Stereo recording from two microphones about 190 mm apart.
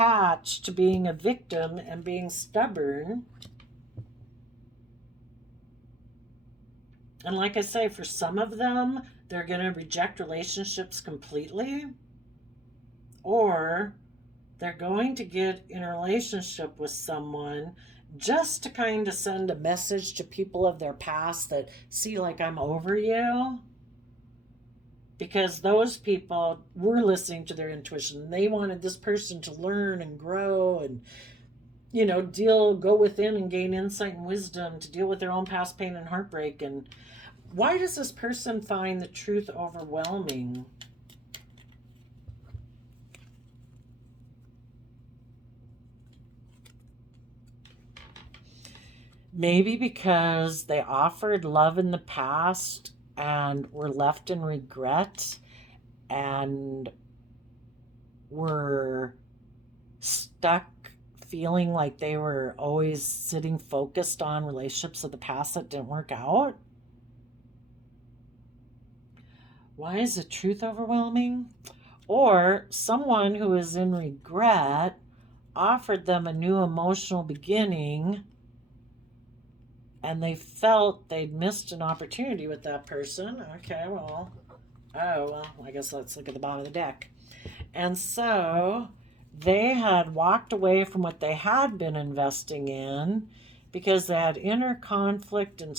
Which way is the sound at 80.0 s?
30° right (ahead or behind).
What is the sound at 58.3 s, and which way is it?
Speech, 30° right (ahead or behind).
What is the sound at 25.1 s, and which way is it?
Speech, 35° right (ahead or behind).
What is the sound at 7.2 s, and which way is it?
A woman's voice, 35° right (ahead or behind).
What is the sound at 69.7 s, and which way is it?
Speech, 30° right (ahead or behind).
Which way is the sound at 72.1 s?
30° right (ahead or behind).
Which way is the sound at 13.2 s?
35° right (ahead or behind).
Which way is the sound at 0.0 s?
30° right (ahead or behind).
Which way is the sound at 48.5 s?
35° right (ahead or behind).